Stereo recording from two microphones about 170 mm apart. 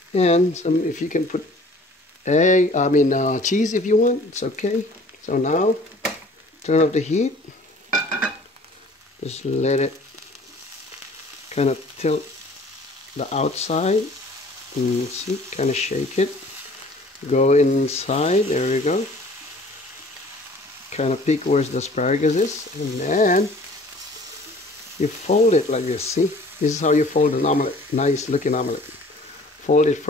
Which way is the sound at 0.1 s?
40° left (ahead or behind).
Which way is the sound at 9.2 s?
40° left (ahead or behind).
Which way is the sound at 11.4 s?
40° left (ahead or behind).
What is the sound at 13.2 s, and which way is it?
Speech, 40° left (ahead or behind).